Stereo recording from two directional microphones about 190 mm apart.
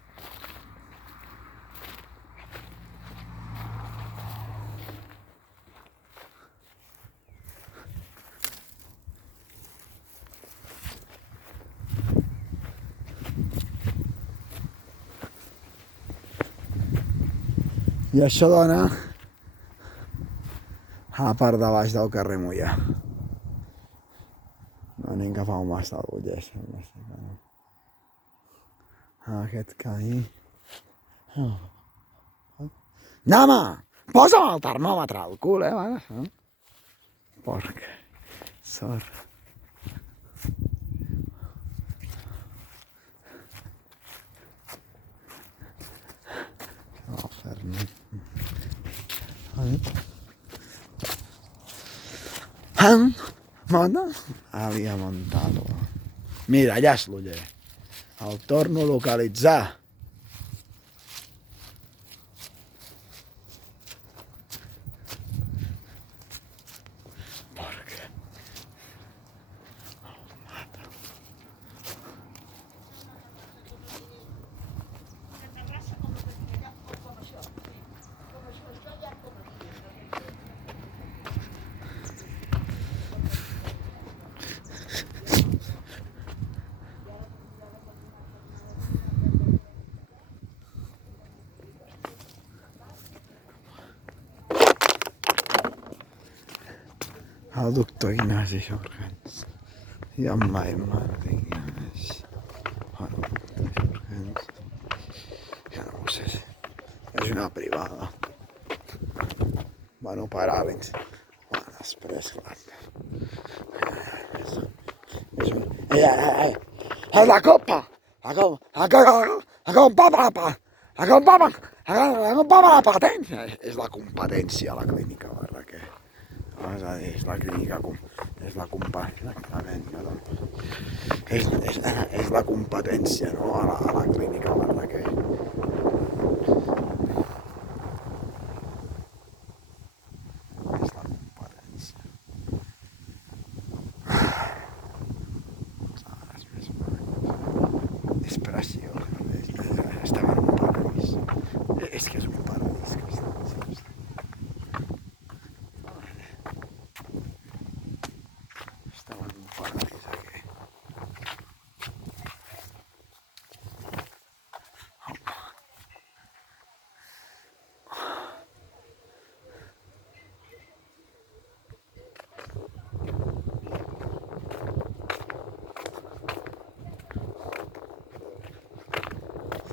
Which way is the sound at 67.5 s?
10° left (ahead or behind).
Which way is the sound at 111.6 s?
15° right (ahead or behind).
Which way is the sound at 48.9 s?
5° left (ahead or behind).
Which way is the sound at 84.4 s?
10° right (ahead or behind).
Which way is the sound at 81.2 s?
5° right (ahead or behind).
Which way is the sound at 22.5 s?
10° right (ahead or behind).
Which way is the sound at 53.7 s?
15° left (ahead or behind).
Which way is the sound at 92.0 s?
5° right (ahead or behind).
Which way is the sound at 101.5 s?
5° right (ahead or behind).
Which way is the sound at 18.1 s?
25° right (ahead or behind).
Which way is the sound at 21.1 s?
15° right (ahead or behind).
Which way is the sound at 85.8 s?
Centre (ahead or behind).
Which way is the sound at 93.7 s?
Centre (ahead or behind).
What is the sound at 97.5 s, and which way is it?
Speech, 15° right (ahead or behind).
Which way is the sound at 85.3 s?
15° right (ahead or behind).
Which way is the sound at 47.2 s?
25° right (ahead or behind).